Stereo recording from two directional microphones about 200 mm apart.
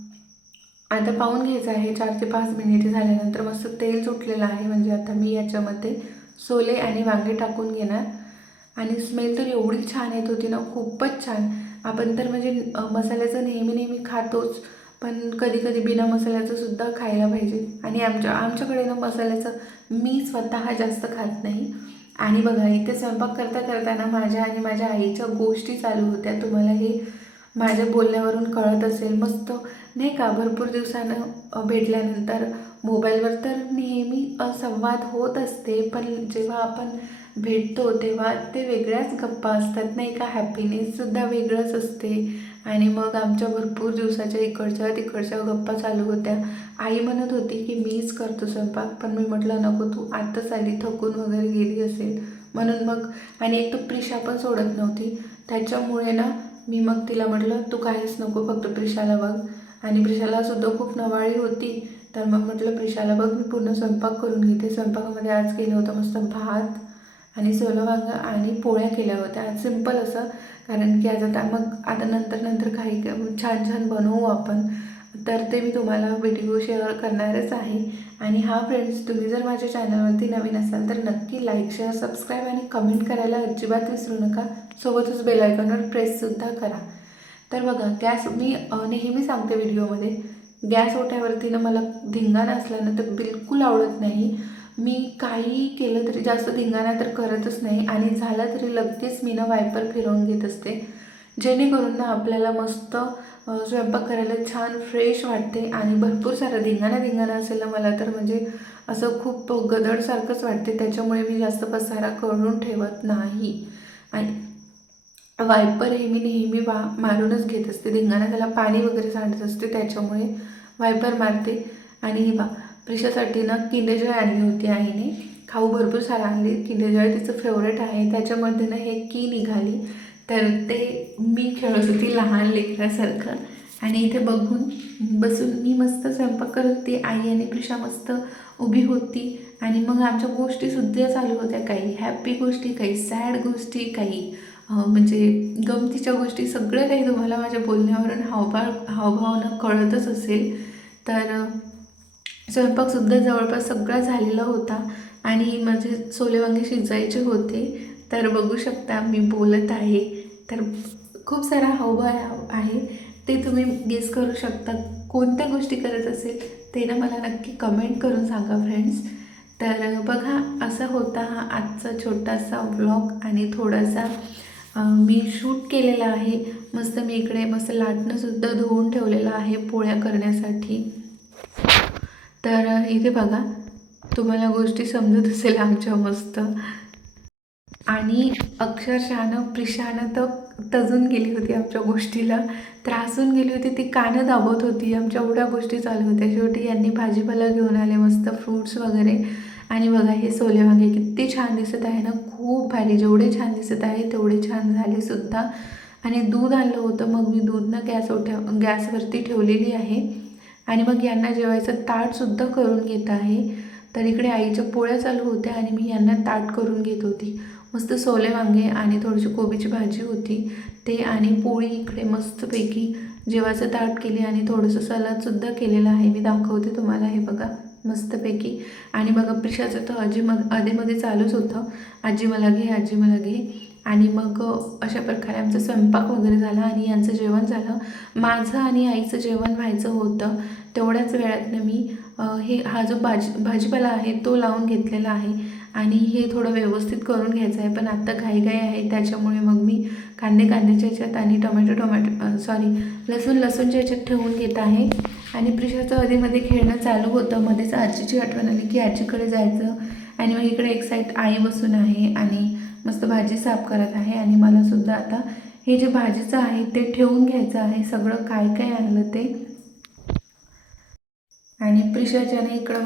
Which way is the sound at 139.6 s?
10° right (ahead or behind).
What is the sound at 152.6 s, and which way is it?
A woman's voice, centre (ahead or behind).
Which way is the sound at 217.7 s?
Centre (ahead or behind).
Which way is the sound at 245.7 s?
Centre (ahead or behind).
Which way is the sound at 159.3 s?
5° right (ahead or behind).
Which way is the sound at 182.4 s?
Centre (ahead or behind).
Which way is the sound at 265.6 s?
10° right (ahead or behind).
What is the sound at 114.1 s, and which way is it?
Cricket, 15° right (ahead or behind).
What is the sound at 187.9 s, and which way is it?
A woman's voice, 5° right (ahead or behind).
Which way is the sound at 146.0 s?
Centre (ahead or behind).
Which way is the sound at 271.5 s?
15° right (ahead or behind).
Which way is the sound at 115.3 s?
15° right (ahead or behind).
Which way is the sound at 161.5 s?
20° right (ahead or behind).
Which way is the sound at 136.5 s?
10° right (ahead or behind).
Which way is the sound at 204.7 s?
5° right (ahead or behind).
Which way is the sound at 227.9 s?
Centre (ahead or behind).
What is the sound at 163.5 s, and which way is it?
A woman's voice, 5° right (ahead or behind).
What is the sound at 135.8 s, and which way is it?
A woman's voice, 10° right (ahead or behind).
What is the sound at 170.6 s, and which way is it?
A woman's voice, 5° right (ahead or behind).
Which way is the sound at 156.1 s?
5° right (ahead or behind).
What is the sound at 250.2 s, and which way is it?
A woman's voice, 5° right (ahead or behind).